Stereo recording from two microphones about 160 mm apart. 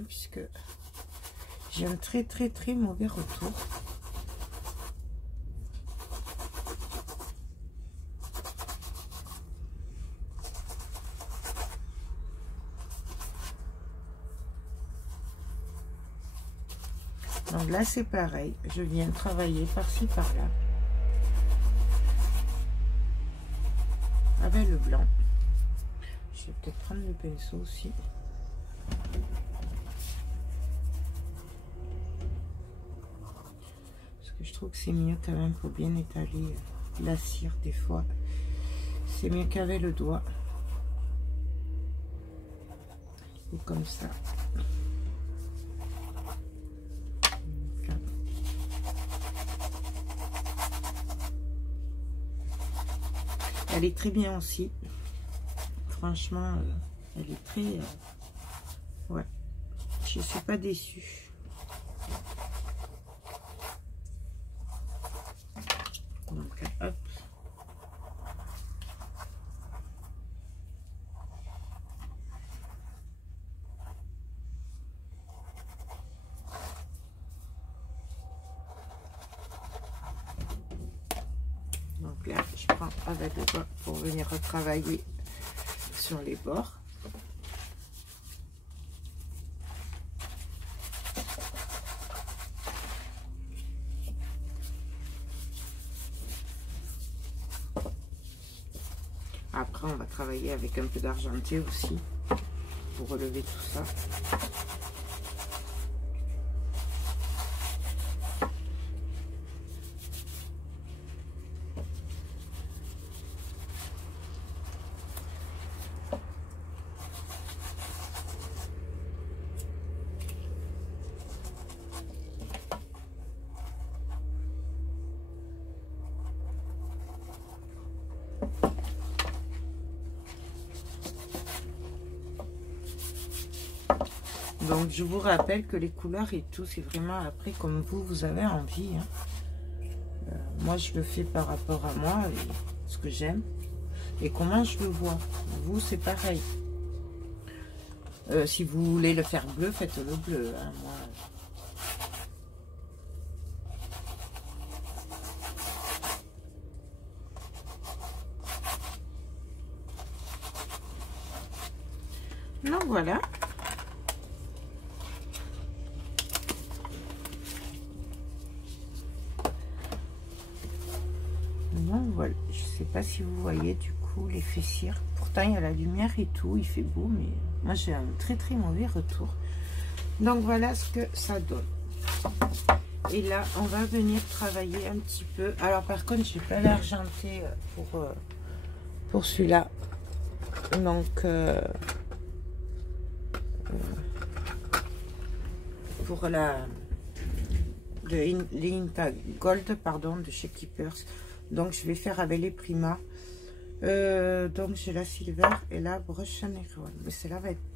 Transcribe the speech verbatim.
puisque j'ai un très très très mauvais retour. Donc là c'est pareil, je viens travailler par-ci par-là avec le blanc. Je vais peut-être prendre le pinceau aussi. Parce que je trouve que c'est mieux quand même pour bien étaler la cire des fois. C'est mieux qu'avec le doigt. Ou comme ça. Elle est très bien aussi. Franchement, euh, elle est très... Euh, ouais. Je ne suis pas déçue. Donc, hop. Donc là, je prends avec le doigt pour venir retravailler sur les bords. Après, on va travailler avec un peu d'argenté aussi pour relever tout ça. Donc je vous rappelle que les couleurs et tout, c'est vraiment après comme vous, vous avez envie. Hein. Euh, moi je le fais par rapport à moi, et ce que j'aime et comment je le vois. Vous c'est pareil. Euh, si vous voulez le faire bleu, faites-le bleu. Hein. Moi, donc voilà. Voilà, je sais pas si vous voyez du coup l'effet cire. Pourtant il y a la lumière et tout, il fait beau, mais moi j'ai un très très mauvais retour. Donc voilà ce que ça donne. Et là on va venir travailler un petit peu. Alors par contre j'ai pas l'argenté pour euh, pour celui-là. Donc euh, pour la de l'Inta Gold pardon de chez Keepers. Donc je vais faire avec les Prima. Euh, donc j'ai la Silver et la Brush and Eroan. Mais celle-là va être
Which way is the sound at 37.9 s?
30° left (ahead or behind).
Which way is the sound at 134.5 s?
15° left (ahead or behind).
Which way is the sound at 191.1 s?
35° left (ahead or behind).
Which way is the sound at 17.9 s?
25° left (ahead or behind).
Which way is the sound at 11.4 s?
15° left (ahead or behind).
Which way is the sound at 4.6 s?
10° left (ahead or behind).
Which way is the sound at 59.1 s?
20° left (ahead or behind).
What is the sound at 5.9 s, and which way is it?
Sawing, 10° left (ahead or behind).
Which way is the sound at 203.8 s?
25° left (ahead or behind).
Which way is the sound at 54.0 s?
20° left (ahead or behind).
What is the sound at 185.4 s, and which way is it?
Speech, 15° left (ahead or behind).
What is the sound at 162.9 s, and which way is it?
Speech, centre (ahead or behind).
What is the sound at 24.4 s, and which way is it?
Speech, 20° left (ahead or behind).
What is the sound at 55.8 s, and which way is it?
Speech, 20° left (ahead or behind).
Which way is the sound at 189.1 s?
30° left (ahead or behind).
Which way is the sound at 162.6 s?
10° right (ahead or behind).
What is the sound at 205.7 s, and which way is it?
Speech, 15° left (ahead or behind).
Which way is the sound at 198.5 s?
15° left (ahead or behind).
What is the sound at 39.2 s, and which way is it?
Speech, 30° left (ahead or behind).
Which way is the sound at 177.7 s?
20° left (ahead or behind).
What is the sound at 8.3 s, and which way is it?
Rub, 20° left (ahead or behind).